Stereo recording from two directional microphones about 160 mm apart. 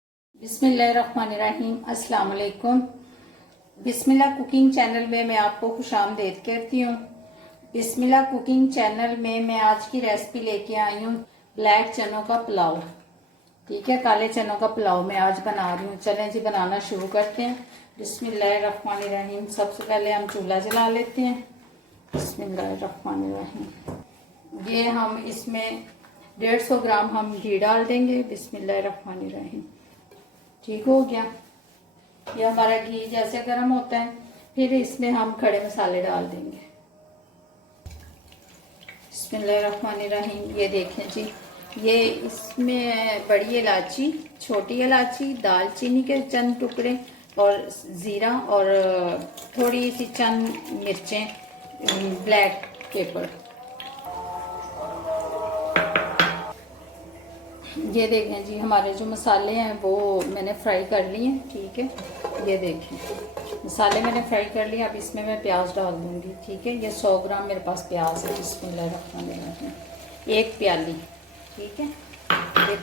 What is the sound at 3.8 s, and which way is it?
A woman's voice, 25° left (ahead or behind).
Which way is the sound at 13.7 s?
25° left (ahead or behind).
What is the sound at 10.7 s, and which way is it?
A woman's voice, 25° left (ahead or behind).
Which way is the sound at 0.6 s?
25° left (ahead or behind).